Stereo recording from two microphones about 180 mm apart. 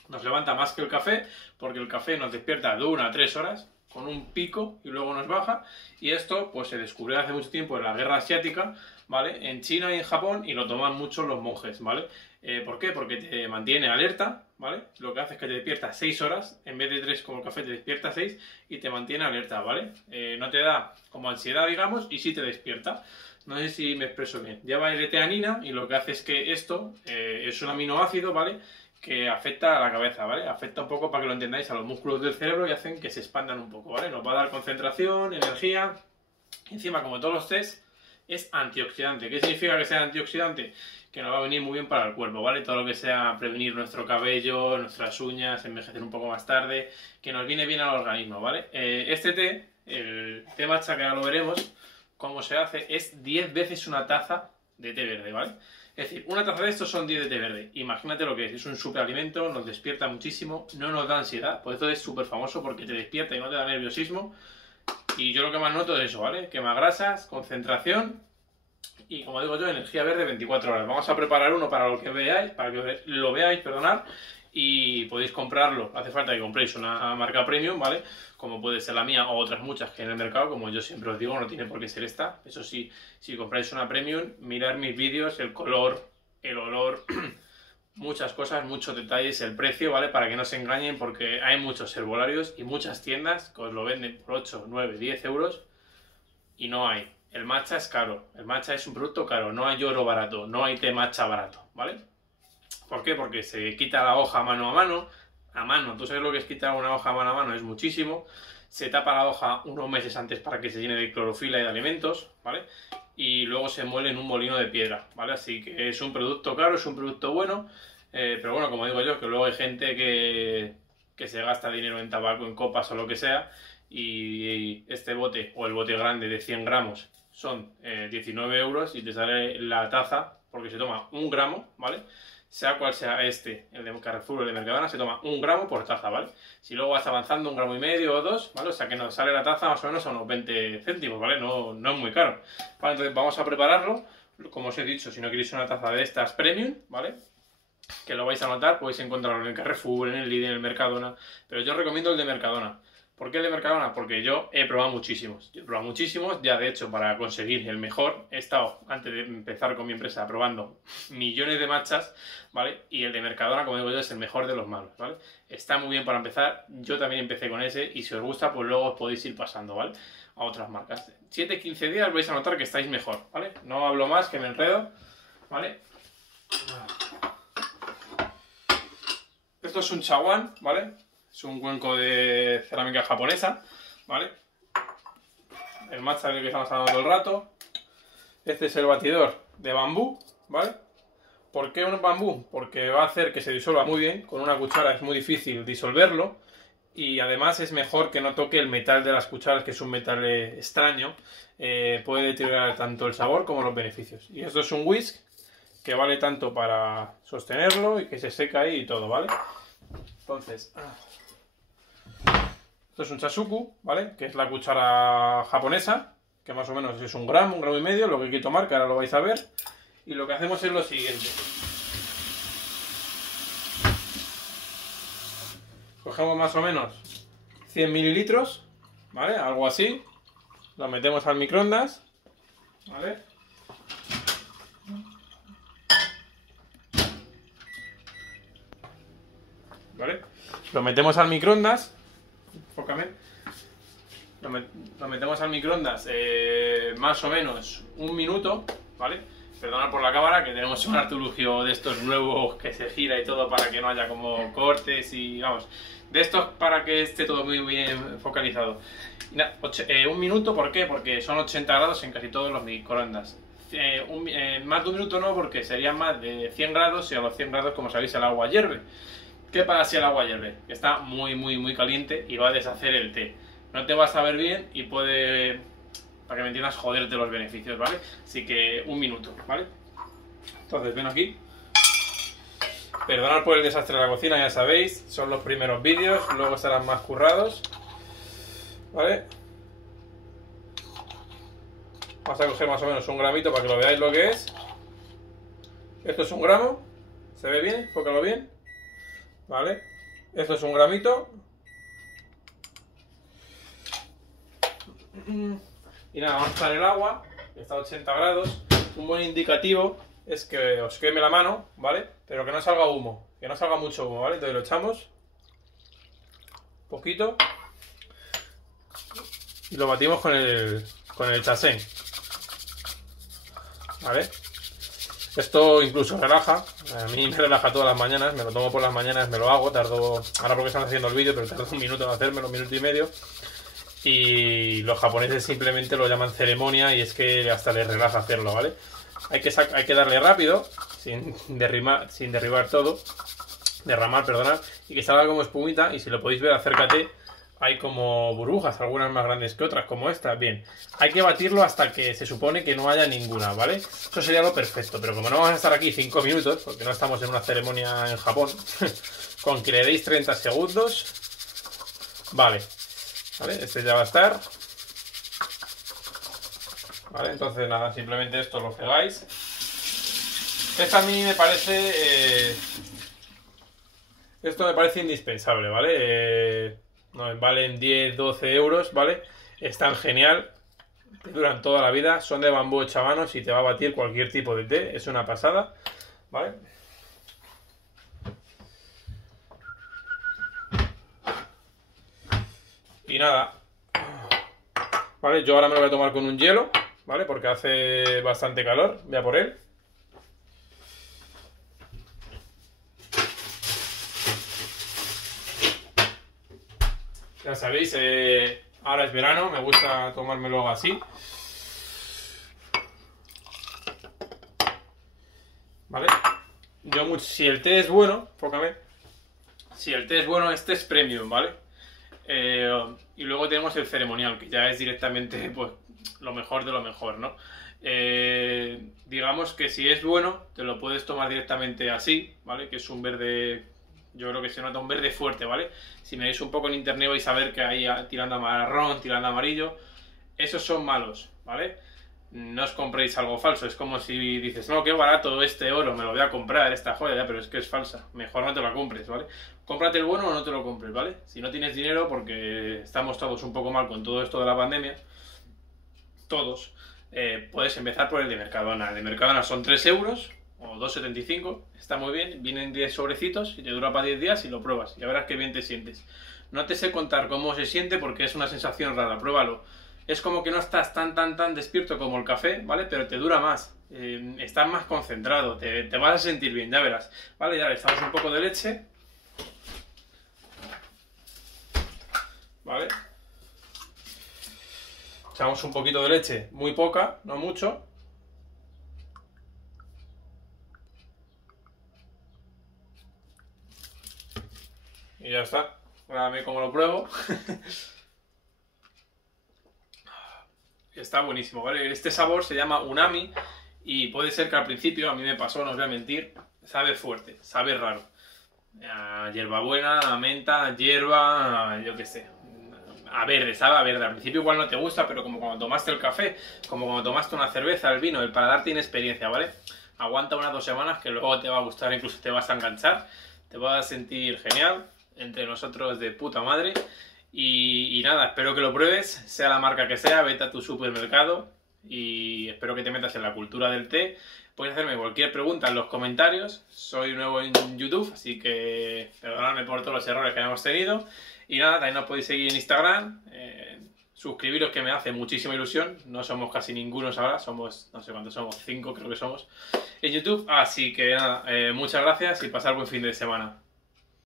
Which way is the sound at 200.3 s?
20° left (ahead or behind).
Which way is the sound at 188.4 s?
10° left (ahead or behind).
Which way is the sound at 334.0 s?
15° left (ahead or behind).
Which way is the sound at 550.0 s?
5° right (ahead or behind).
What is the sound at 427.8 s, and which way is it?
Mantra, 5° right (ahead or behind).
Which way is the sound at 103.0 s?
5° right (ahead or behind).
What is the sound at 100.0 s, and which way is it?
Speech, 5° right (ahead or behind).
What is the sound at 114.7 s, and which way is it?
Speech, centre (ahead or behind).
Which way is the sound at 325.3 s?
20° left (ahead or behind).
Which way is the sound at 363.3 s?
20° left (ahead or behind).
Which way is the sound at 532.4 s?
5° right (ahead or behind).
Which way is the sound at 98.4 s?
10° right (ahead or behind).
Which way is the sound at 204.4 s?
15° left (ahead or behind).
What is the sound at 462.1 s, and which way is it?
Speech, 5° left (ahead or behind).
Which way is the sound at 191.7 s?
15° left (ahead or behind).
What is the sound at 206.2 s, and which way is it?
Speech, 15° left (ahead or behind).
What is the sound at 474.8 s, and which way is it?
Speech, 10° right (ahead or behind).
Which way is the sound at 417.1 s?
30° left (ahead or behind).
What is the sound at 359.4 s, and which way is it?
Sanding, 15° left (ahead or behind).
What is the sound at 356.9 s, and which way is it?
Speech, 20° left (ahead or behind).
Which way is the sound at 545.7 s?
10° right (ahead or behind).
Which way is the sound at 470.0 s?
10° right (ahead or behind).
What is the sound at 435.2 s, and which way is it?
Speech, 5° right (ahead or behind).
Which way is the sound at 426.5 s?
5° right (ahead or behind).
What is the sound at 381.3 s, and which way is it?
Speech, 25° left (ahead or behind).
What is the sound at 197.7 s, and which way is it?
Speech, 20° left (ahead or behind).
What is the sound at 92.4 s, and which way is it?
Speech, 10° right (ahead or behind).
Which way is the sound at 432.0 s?
5° right (ahead or behind).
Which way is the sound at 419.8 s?
Centre (ahead or behind).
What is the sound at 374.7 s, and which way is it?
Speech, 25° left (ahead or behind).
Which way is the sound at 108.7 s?
5° right (ahead or behind).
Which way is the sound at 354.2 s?
15° left (ahead or behind).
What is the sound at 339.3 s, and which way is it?
Rub, 20° left (ahead or behind).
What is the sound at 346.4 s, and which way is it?
Speech, 20° left (ahead or behind).